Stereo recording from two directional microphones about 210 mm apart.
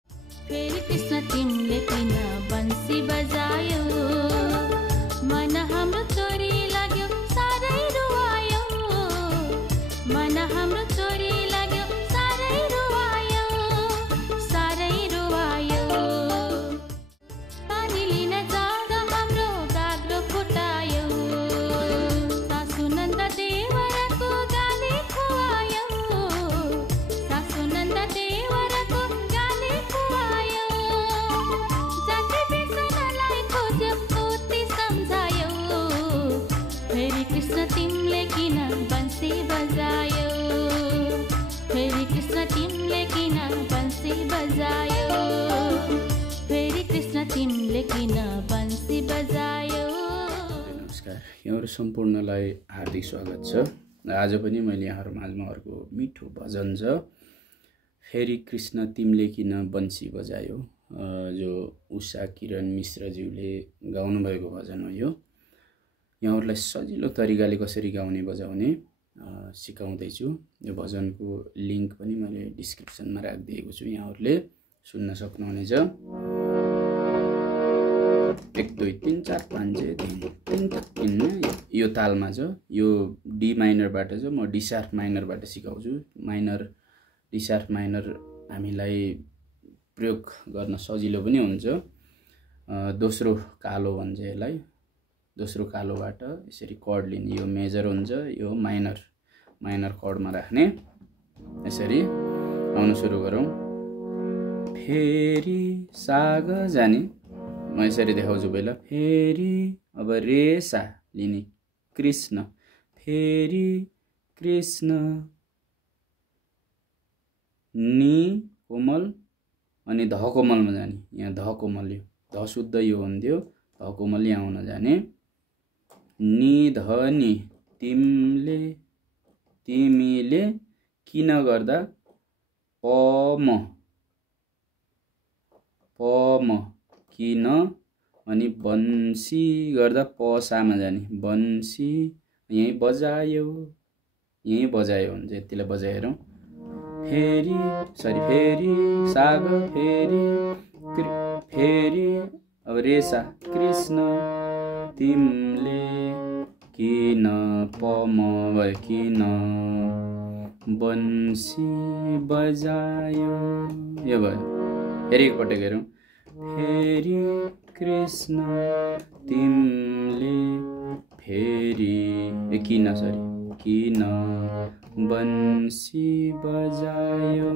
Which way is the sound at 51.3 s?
40° right (ahead or behind).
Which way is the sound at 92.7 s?
55° right (ahead or behind).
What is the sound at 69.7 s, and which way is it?
Speech, 40° right (ahead or behind).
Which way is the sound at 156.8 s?
55° right (ahead or behind).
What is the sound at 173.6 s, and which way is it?
Mantra, 55° right (ahead or behind).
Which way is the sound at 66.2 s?
50° right (ahead or behind).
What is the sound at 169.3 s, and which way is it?
Music, 55° right (ahead or behind).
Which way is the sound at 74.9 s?
55° right (ahead or behind).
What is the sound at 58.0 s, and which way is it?
Speech, 55° right (ahead or behind).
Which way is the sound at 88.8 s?
45° right (ahead or behind).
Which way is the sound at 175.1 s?
50° right (ahead or behind).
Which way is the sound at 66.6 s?
55° right (ahead or behind).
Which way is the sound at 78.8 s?
55° right (ahead or behind).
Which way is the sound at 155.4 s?
55° right (ahead or behind).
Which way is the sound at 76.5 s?
15° right (ahead or behind).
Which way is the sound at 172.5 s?
55° right (ahead or behind).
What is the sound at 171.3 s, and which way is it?
Mantra, 55° right (ahead or behind).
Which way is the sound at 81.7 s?
55° right (ahead or behind).